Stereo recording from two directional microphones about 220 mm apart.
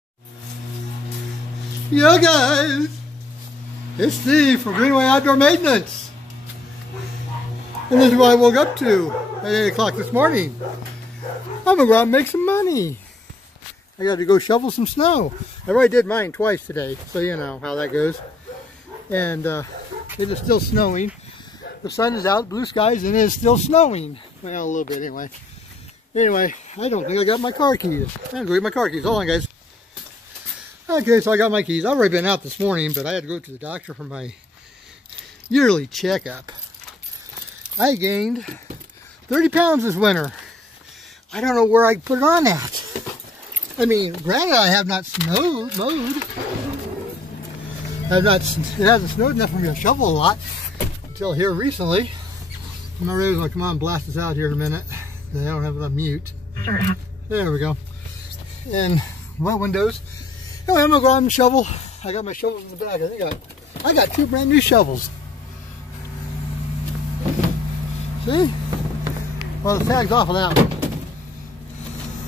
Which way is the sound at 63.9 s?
55° left (ahead or behind).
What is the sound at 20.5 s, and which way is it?
Speech, 45° left (ahead or behind).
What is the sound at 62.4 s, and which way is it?
Speech, 40° left (ahead or behind).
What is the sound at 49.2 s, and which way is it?
Speech, 45° left (ahead or behind).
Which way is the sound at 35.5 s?
Centre (ahead or behind).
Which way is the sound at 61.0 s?
30° left (ahead or behind).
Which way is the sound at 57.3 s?
5° right (ahead or behind).